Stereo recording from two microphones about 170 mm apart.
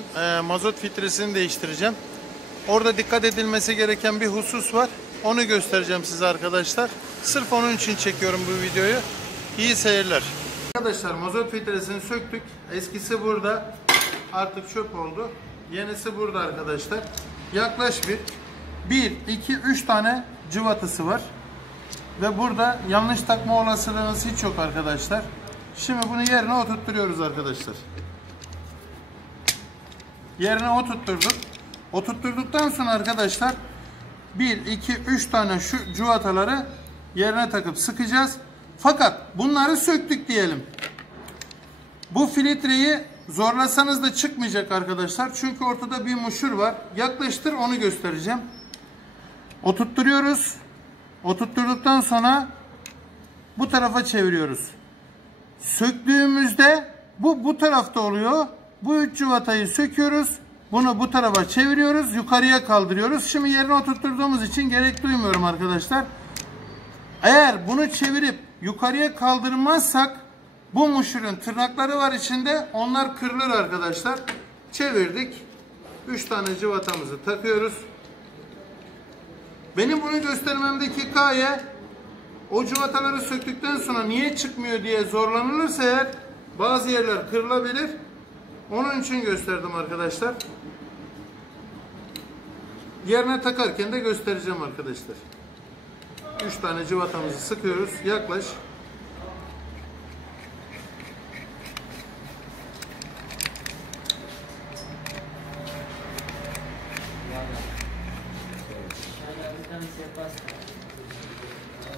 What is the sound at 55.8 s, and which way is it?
Speech, 10° right (ahead or behind).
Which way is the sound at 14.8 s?
5° left (ahead or behind).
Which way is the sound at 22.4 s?
10° right (ahead or behind).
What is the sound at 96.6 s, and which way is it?
A man's voice, centre (ahead or behind).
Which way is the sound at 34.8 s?
Centre (ahead or behind).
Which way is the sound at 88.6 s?
5° left (ahead or behind).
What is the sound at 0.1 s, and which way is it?
Speech, 5° right (ahead or behind).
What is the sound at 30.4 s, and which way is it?
A man's voice, 5° right (ahead or behind).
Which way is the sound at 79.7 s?
5° left (ahead or behind).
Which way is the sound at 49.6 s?
10° right (ahead or behind).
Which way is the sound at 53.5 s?
15° right (ahead or behind).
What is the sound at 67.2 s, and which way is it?
A man's voice, 10° right (ahead or behind).